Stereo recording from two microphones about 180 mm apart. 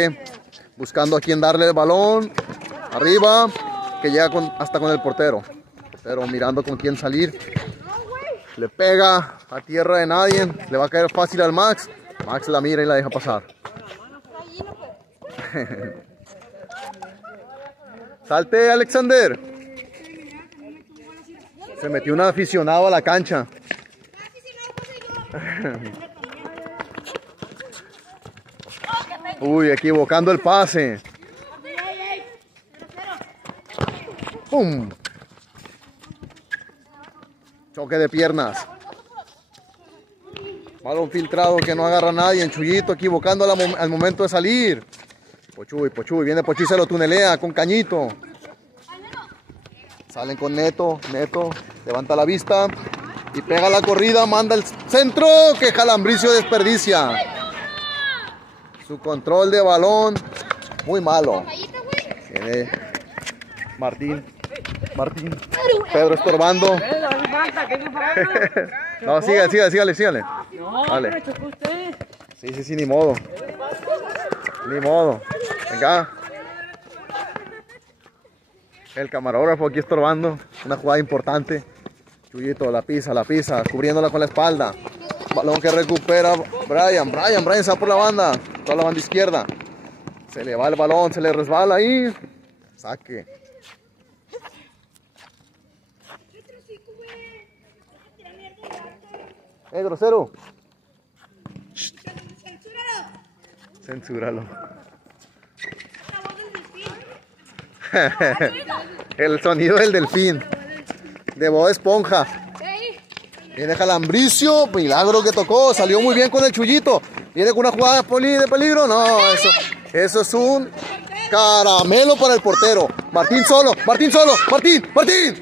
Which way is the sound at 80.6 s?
15° left (ahead or behind).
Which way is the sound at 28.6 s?
10° right (ahead or behind).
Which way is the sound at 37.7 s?
20° left (ahead or behind).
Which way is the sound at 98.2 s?
40° right (ahead or behind).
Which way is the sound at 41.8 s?
20° left (ahead or behind).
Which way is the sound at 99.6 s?
10° right (ahead or behind).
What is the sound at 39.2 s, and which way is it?
Run, 25° left (ahead or behind).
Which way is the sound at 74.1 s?
Centre (ahead or behind).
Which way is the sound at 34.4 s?
20° left (ahead or behind).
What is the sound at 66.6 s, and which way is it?
Speech, 20° left (ahead or behind).